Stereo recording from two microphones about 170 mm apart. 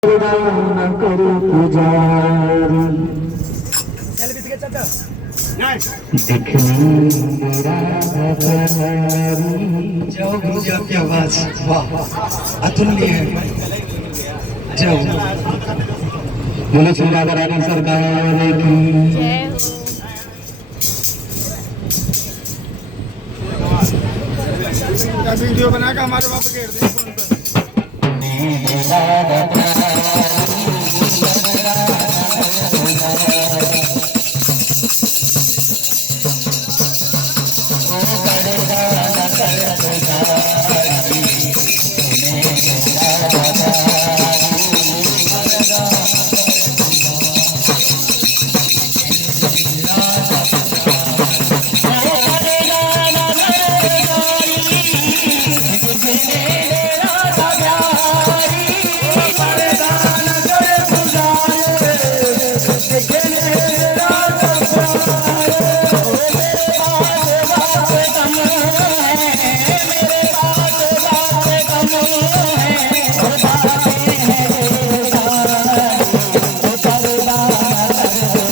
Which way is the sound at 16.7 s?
70° right (ahead or behind).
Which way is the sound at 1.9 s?
50° right (ahead or behind).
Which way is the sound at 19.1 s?
15° left (ahead or behind).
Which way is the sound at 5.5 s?
50° right (ahead or behind).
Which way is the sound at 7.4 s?
60° right (ahead or behind).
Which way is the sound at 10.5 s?
65° right (ahead or behind).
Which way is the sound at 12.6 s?
50° right (ahead or behind).